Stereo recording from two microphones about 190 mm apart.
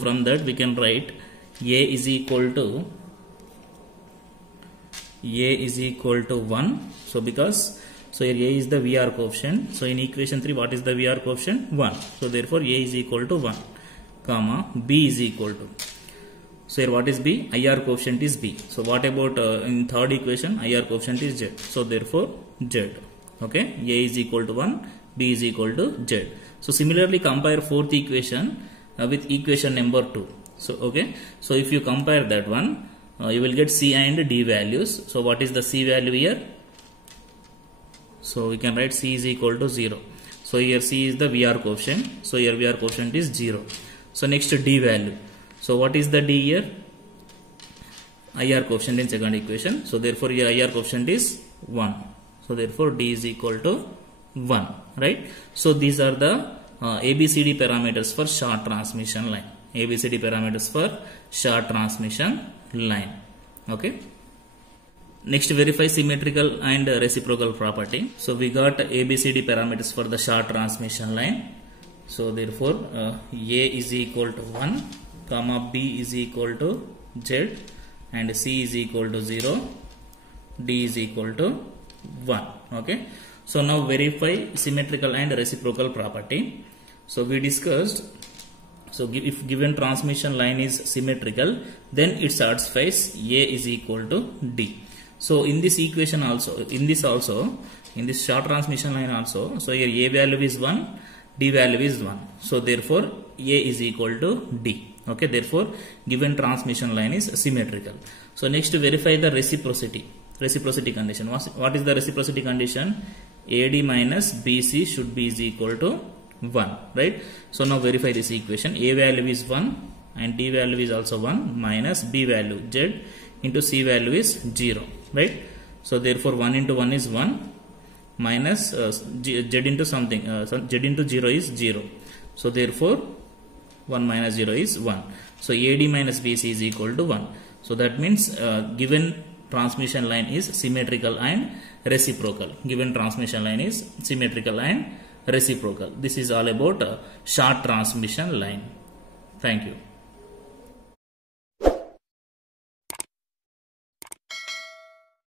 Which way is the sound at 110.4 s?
60° right (ahead or behind).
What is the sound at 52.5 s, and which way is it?
A man's voice, 55° right (ahead or behind).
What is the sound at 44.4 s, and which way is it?
Speech, 60° right (ahead or behind).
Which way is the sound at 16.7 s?
60° right (ahead or behind).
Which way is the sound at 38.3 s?
60° right (ahead or behind).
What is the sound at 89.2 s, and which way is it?
A man's voice, 65° right (ahead or behind).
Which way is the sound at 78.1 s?
65° right (ahead or behind).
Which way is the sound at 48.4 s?
55° right (ahead or behind).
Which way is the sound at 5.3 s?
55° right (ahead or behind).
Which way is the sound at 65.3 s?
55° right (ahead or behind).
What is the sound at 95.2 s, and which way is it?
A man's voice, 65° right (ahead or behind).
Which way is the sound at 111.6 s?
65° right (ahead or behind).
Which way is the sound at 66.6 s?
60° right (ahead or behind).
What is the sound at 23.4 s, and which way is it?
A man's voice, 55° right (ahead or behind).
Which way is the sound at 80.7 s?
60° right (ahead or behind).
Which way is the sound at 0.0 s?
60° right (ahead or behind).